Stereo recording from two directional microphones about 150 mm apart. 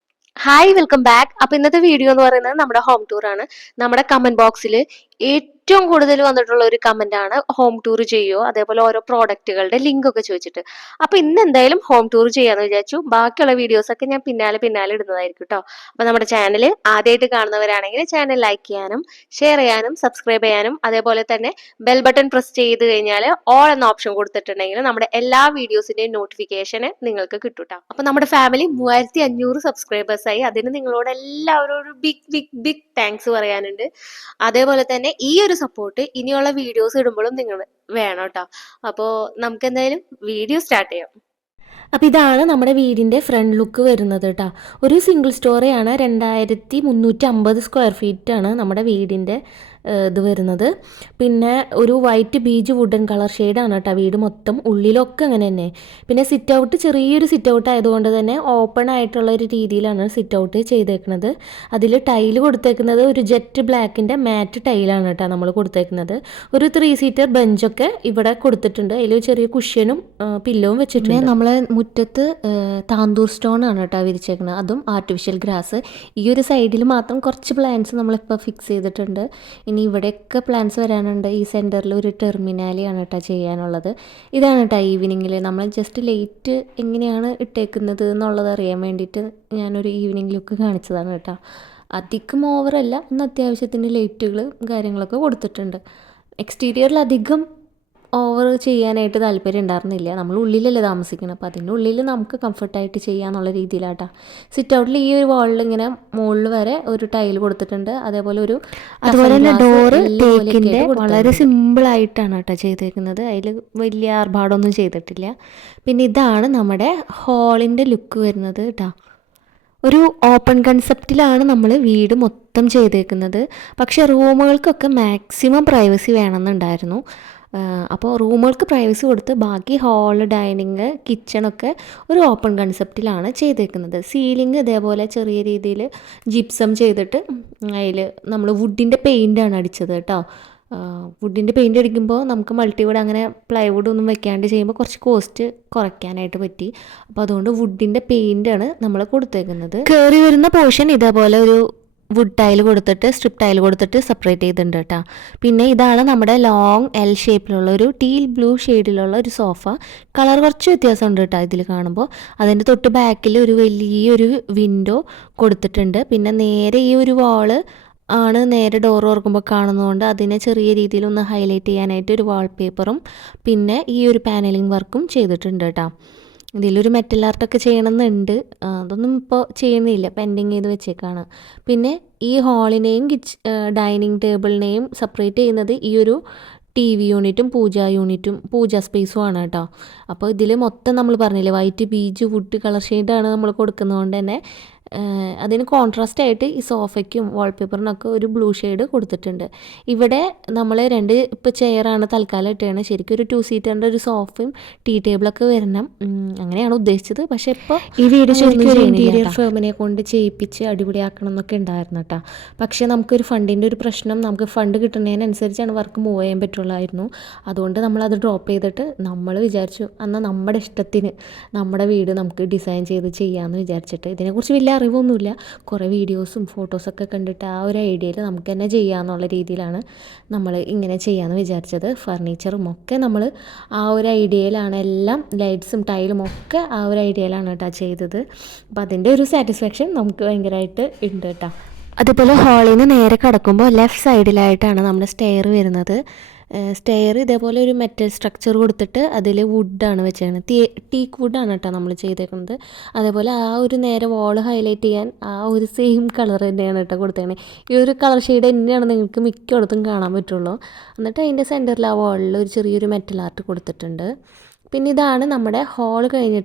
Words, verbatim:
Hi welcome back. അപ്പൊ ഇന്നത്തെ video എന്ന് പറയുന്നത് നമ്മുടെ ഹോം ടൂർ ആണ്. നമ്മുടെ കമന്റ് ബോക്സിൽ ഏറ്റവും കൂടുതൽ വന്നിട്ടുള്ള ഒരു കമന്റ് ആണ് ഹോം ടൂർ ചെയ്യുമോ, അതേപോലെ ഓരോ പ്രോഡക്റ്റുകളുടെ ലിങ്ക് ഒക്കെ ചോദിച്ചിട്ട്. അപ്പൊ ഇന്ന് എന്തായാലും ഹോം ടൂർ ചെയ്യാന്ന് വിചാരിച്ചു. ബാക്കിയുള്ള വീഡിയോസ് ഒക്കെ ഞാൻ പിന്നാലെ പിന്നാലെ ഇടുന്നതായിരിക്കും കേട്ടോ. അപ്പൊ നമ്മുടെ ചാനൽ ആദ്യമായിട്ട് കാണുന്നവരാണെങ്കിൽ ചാനൽ ലൈക്ക് ചെയ്യാനും ഷെയർ ചെയ്യാനും സബ്സ്ക്രൈബ് ചെയ്യാനും അതേപോലെ തന്നെ ബെൽ ബട്ടൺ പ്രസ് ചെയ്ത് കഴിഞ്ഞാൽ ഓൾ എന്ന ഓപ്ഷൻ കൊടുത്തിട്ടുണ്ടെങ്കിൽ നമ്മുടെ എല്ലാ വീഡിയോസിന്റെയും നോട്ടിഫിക്കേഷൻ നിങ്ങൾക്ക് കിട്ടും കേട്ടോ. അപ്പൊ നമ്മുടെ ഫാമിലി മൂവായിരത്തി അഞ്ഞൂറ് സബ്സ്ക്രൈബേഴ്സ് ആയി. അതിന് നിങ്ങളോട് എല്ലാവരും ഒരു ബിഗ് ബിഗ് ബിഗ് താങ്ക്സ് പറയാനുണ്ട്. അതേപോലെ തന്നെ ഈ ഒരു സപ്പോർട്ട് ഇനിയുള്ള വീഡിയോസ് ഇടുമ്പോഴും നിങ്ങൾ വേണം കേട്ടോ. അപ്പോൾ നമുക്ക് എന്തായാലും വീഡിയോ സ്റ്റാർട്ട് ചെയ്യാം. അപ്പം ഇതാണ് നമ്മുടെ വീടിൻ്റെ ഫ്രണ്ട് ലുക്ക് വരുന്നത് കേട്ടോ. ഒരു സിംഗിൾ സ്റ്റോറിയാണ്. രണ്ടായിരത്തി മുന്നൂറ്റി അമ്പത് സ്ക്വയർ ഫീറ്റാണ് നമ്മുടെ വീടിൻ്റെ ഇത് വരുന്നത്. പിന്നെ ഒരു വൈറ്റ് ബീച്ച് വുഡൻ കളർ ഷെയ്ഡാണ് കേട്ടോ വീട് മൊത്തം. ഉള്ളിലൊക്കെ അങ്ങനെ തന്നെ. പിന്നെ സിറ്റ് ഔട്ട് ചെറിയൊരു സിറ്റ് ഔട്ട് ആയതുകൊണ്ട് തന്നെ ഓപ്പൺ ആയിട്ടുള്ള ഒരു രീതിയിലാണ് സിറ്റ് ഔട്ട് ചെയ്തേക്കുന്നത്. അതിൽ ടൈല് കൊടുത്തേക്കുന്നത് ഒരു ജെറ്റ് ബ്ലാക്കിൻ്റെ മാറ്റ് ടൈലാണ് കേട്ടോ നമ്മൾ കൊടുത്തേക്കുന്നത്. ഒരു ത്രീ സീറ്റർ ബെഞ്ചൊക്കെ ഇവിടെ കൊടുത്തിട്ടുണ്ട്. അതിൽ ചെറിയ കുഷ്യനും പില്ലോവും വെച്ചിട്ടുണ്ട്. നമ്മൾ മുറ്റത്ത് താന്തൂർ സ്റ്റോൺ ആണ് കേട്ടോ വിരിച്ചേക്കുന്നത്, അതും ആർട്ടിഫിഷ്യൽ ഗ്രാസ്. ഈ ഒരു സൈഡിൽ മാത്രം കുറച്ച് പ്ലാന്റ്സ് നമ്മളിപ്പോൾ ഫിക്സ് ചെയ്തിട്ടുണ്ട്. ഇനി ഇവിടെയൊക്കെ പ്ലാന്റ്സ് വരാനുണ്ട്. ഈ സെൻറ്ററിൽ ഒരു ടെർമിനാലിയാണ് കേട്ടോ ചെയ്യാനുള്ളത്. ഇതാണ് കേട്ടോ ഈവനിങ്ങിൽ നമ്മൾ ജസ്റ്റ് ലൈറ്റ് എങ്ങനെയാണ് ഇട്ടേക്കുന്നത് എന്നുള്ളത് അറിയാൻ വേണ്ടിയിട്ട് ഞാനൊരു ഈവനിങ് ലുക്ക് കാണിച്ചതാണ് കേട്ടോ. അധികം ഓവറല്ല, ഒന്ന് അത്യാവശ്യത്തിന് ലൈറ്റുകൾ കാര്യങ്ങളൊക്കെ കൊടുത്തിട്ടുണ്ട്. എക്സ്റ്റീരിയറിൽ അധികം ഓവർ ചെയ്യാനായിട്ട് താല്പര്യം ഉണ്ടായിരുന്നില്ല. നമ്മൾ ഉള്ളിലല്ലേ താമസിക്കണം, അപ്പോൾ അതിൻ്റെ ഉള്ളിൽ നമുക്ക് കംഫർട്ടായിട്ട് ചെയ്യാന്നുള്ള രീതിയിലാട്ടോ. സിറ്റ് ഔട്ടിൽ ഈ ഒരു വാളിൽ ഇങ്ങനെ മുകളിൽ വരെ ഒരു ടൈൽ കൊടുത്തിട്ടുണ്ട്. അതേപോലെ ഒരു അതുപോലെ തന്നെ ഡോറ് തേക്കിൻ്റെ വളരെ സിമ്പിളായിട്ടാണ് കേട്ടോ ചെയ്തേക്കുന്നത്. അതിൽ വലിയ ആർഭാടമൊന്നും ചെയ്തിട്ടില്ല. പിന്നെ ഇതാണ് നമ്മുടെ ഹാളിൻ്റെ ലുക്ക് വരുന്നത് കേട്ടോ. ഒരു ഓപ്പൺ കൺസെപ്റ്റിലാണ് നമ്മൾ വീട് മൊത്തം ചെയ്തേക്കുന്നത്. പക്ഷേ റൂമുകൾക്കൊക്കെ മാക്സിമം പ്രൈവസി വേണമെന്നുണ്ടായിരുന്നു. അപ്പോൾ റൂമുകൾക്ക് പ്രൈവസി കൊടുത്ത് ബാക്കി ഹാള്, ഡൈനിങ്, കിച്ചണൊക്കെ ഒരു ഓപ്പൺ കൺസെപ്റ്റിലാണ് ചെയ്തേക്കുന്നത്. സീലിംഗ് ഇതേപോലെ ചെറിയ രീതിയിൽ ജിപ്സം ചെയ്തിട്ട് അതിൽ നമ്മൾ വുഡിൻ്റെ പെയിൻ്റാണ് അടിച്ചത് കേട്ടോ. വുഡിൻ്റെ പെയിൻ്റ് അടിക്കുമ്പോൾ നമുക്ക് മൾട്ടിവുഡ് അങ്ങനെ പ്ലൈവുഡ് ഒന്നും വെക്കാണ്ട് ചെയ്യുമ്പോൾ കുറച്ച് കോസ്റ്റ് കുറയ്ക്കാനായിട്ട് പറ്റി. അപ്പോൾ അതുകൊണ്ട് വുഡിൻ്റെ പെയിൻ്റാണ് നമ്മൾ കൊടുത്തേക്കുന്നത്. കയറി വരുന്ന പോർഷൻ ഇതേപോലെ ഒരു വുഡ് ടൈൽ കൊടുത്തിട്ട് സ്ട്രിപ്പ് ടൈൽ കൊടുത്തിട്ട് സെപ്പറേറ്റ് ചെയ്തിട്ടുണ്ട് കേട്ടോ. പിന്നെ ഇതാണ് നമ്മുടെ ലോങ് എൽ ഷേപ്പിലുള്ള ഒരു ടീൽ ബ്ലൂ ഷെയ്ഡിലുള്ള ഒരു സോഫ. കളർ കുറച്ച് വ്യത്യാസമുണ്ട് കേട്ടോ ഇതിൽ കാണുമ്പോൾ. അതിൻ്റെ തൊട്ട് ബാക്കിൽ ഒരു വലിയൊരു വിൻഡോ കൊടുത്തിട്ടുണ്ട്. പിന്നെ നേരെ ഈ ഒരു വാള് ആണ് നേരെ ഡോർ തുറക്കുമ്പോൾ കാണുന്നതുകൊണ്ട് അതിനെ ചെറിയ രീതിയിലൊന്ന് ഹൈലൈറ്റ് ചെയ്യാനായിട്ട് ഒരു വാൾ പേപ്പറും പിന്നെ ഈ ഒരു പാനലിംഗ് വർക്കും ചെയ്തിട്ടുണ്ട് കേട്ടോ. ഇതിലൊരു മെറ്റൽ ആർട്ടൊക്കെ ചെയ്യണമെന്നുണ്ട്, അതൊന്നും ഇപ്പോൾ ചെയ്യുന്നില്ല, പെൻഡിങ് ചെയ്ത് വെച്ചേക്കാണ്. പിന്നെ ഈ ഹാളിനെയും കിച്ച് ഡൈനിങ് ടേബിളിനെയും സെപ്പറേറ്റ് ചെയ്യുന്നത് ഈ ഒരു ടി വി യൂണിറ്റും പൂജാ യൂണിറ്റും പൂജാ സ്പേസും ആണ് കേട്ടോ. അപ്പോൾ ഇതിൽ മൊത്തം നമ്മൾ പറഞ്ഞില്ലേ വൈറ്റ് ബീച്ച് വുഡ് കളർ ഷെയ്ഡാണ് നമ്മൾ കൊടുക്കുന്നതുകൊണ്ട് തന്നെ അതിന് കോൺട്രാസ്റ്റ് ആയിട്ട് ഈ സോഫയ്ക്കും വാൾപേപ്പറിനൊക്കെ ഒരു ബ്ലൂ ഷെയ്ഡ് കൊടുത്തിട്ടുണ്ട്. ഇവിടെ നമ്മൾ രണ്ട് ഇപ്പോൾ ചെയറാണ് തൽക്കാലം ഇട്ടാണ്. ശരിക്കും ഒരു ടു സീറ്ററിൻ്റെ ഒരു സോഫയും ടീ ടേബിളൊക്കെ വരണം, അങ്ങനെയാണ് ഉദ്ദേശിച്ചത്. പക്ഷേ ഇപ്പോൾ ഈ വീട് ശരിക്കും ഒരു ഇൻറ്റീരിയർ ഫേമിനെ കൊണ്ട് ചെയ്യിപ്പിച്ച് അടിപൊളിയാക്കണം എന്നൊക്കെ ഉണ്ടായിരുന്നു കേട്ടോ. പക്ഷേ നമുക്കൊരു ഫണ്ടിൻ്റെ ഒരു പ്രശ്നം, നമുക്ക് ഫണ്ട് കിട്ടുന്നതിനനുസരിച്ചാണ് വർക്ക് മൂവ് ചെയ്യാൻ പറ്റുള്ളായിരുന്നു. അതുകൊണ്ട് നമ്മളത് ഡ്രോപ്പ് ചെയ്തിട്ട് നമ്മൾ വിചാരിച്ചു എന്നാൽ നമ്മുടെ ഇഷ്ടത്തിന് നമ്മുടെ വീട് നമുക്ക് ഡിസൈൻ ചെയ്ത് ചെയ്യാമെന്ന് വിചാരിച്ചിട്ട്. ഇതിനെക്കുറിച്ച് വലിയ അറിവൊന്നുമില്ല, കുറേ വീഡിയോസും ഫോട്ടോസൊക്കെ കണ്ടിട്ട് ആ ഒരു ഐഡിയയിൽ നമുക്ക് തന്നെ ചെയ്യാമെന്നുള്ള രീതിയിലാണ് നമ്മൾ ഇങ്ങനെ ചെയ്യാമെന്ന് വിചാരിച്ചത്. ഫർണിച്ചറും ഒക്കെ നമ്മൾ ആ ഒരു ഐഡിയയിലാണ്, എല്ലാം ലൈറ്റ്സും ടൈലും ഒക്കെ ആ ഒരു ഐഡിയയിലാണ് കേട്ടോ ചെയ്തത്. അപ്പോൾ അതിൻ്റെ ഒരു സാറ്റിസ്ഫാക്ഷൻ നമുക്ക് ഭയങ്കരമായിട്ട് ഉണ്ട് കേട്ടോ. അതുപോലെ ഹാളിൽ നിന്ന് നേരെ കിടക്കുമ്പോൾ ലെഫ്റ്റ് സൈഡിലായിട്ടാണ് നമ്മുടെ സ്റ്റെയർ വരുന്നത്. സ്റ്റെയർ ഇതേപോലെ ഒരു മെറ്റൽ സ്ട്രക്ചർ കൊടുത്തിട്ട് അതിൽ വുഡാണ് വെച്ചേക്കുന്നത്. തീ ടീക്ക് വുഡാണ് കേട്ടോ നമ്മൾ ചെയ്തേക്കുന്നത്. അതേപോലെ ആ ഒരു നേരെ വാള് ഹൈലൈറ്റ് ചെയ്യാൻ ആ ഒരു സെയിം കളർ തന്നെയാണ് കേട്ടോ കൊടുത്തേക്കുന്നത്. ഈ ഒരു കളർ ഷെയ്ഡ് തന്നെയാണ് നിങ്ങൾക്ക് മിക്കയിടത്തും കാണാൻ പറ്റുള്ളൂ. എന്നിട്ട് അതിൻ്റെ സെൻറ്ററിൽ ആ വാളിൽ ഒരു ചെറിയൊരു മെറ്റൽ ആർട്ട് കൊടുത്തിട്ടുണ്ട്. പിന്നെ ഇതാണ് നമ്മുടെ ഹാൾ കഴിഞ്ഞിട്ട്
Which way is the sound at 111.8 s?
55° right (ahead or behind).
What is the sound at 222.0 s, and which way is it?
A woman's voice, 35° right (ahead or behind).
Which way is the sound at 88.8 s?
35° right (ahead or behind).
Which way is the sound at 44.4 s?
40° right (ahead or behind).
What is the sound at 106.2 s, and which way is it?
A woman's voice, 30° right (ahead or behind).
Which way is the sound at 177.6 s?
45° right (ahead or behind).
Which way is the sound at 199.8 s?
40° right (ahead or behind).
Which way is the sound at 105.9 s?
20° right (ahead or behind).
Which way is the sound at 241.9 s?
60° right (ahead or behind).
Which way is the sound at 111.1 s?
55° right (ahead or behind).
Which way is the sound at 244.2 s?
60° right (ahead or behind).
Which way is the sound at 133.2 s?
45° right (ahead or behind).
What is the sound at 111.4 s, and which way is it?
A woman's voice, 35° right (ahead or behind).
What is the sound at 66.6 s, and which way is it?
A woman's voice, 40° right (ahead or behind).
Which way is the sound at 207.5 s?
55° right (ahead or behind).